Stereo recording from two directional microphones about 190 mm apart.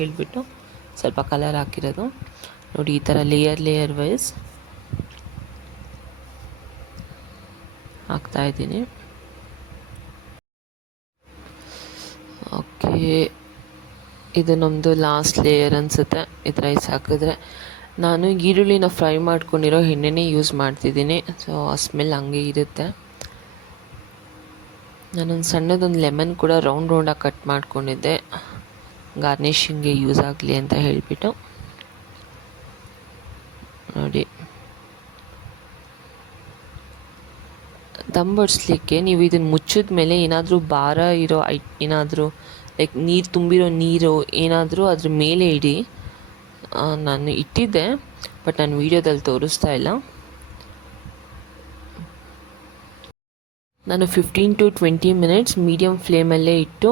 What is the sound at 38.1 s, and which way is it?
Speech, 45° right (ahead or behind).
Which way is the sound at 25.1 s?
45° right (ahead or behind).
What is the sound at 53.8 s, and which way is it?
Speech, 55° right (ahead or behind).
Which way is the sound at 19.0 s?
45° right (ahead or behind).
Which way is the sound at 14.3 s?
50° right (ahead or behind).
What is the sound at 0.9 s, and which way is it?
Speech, 45° right (ahead or behind).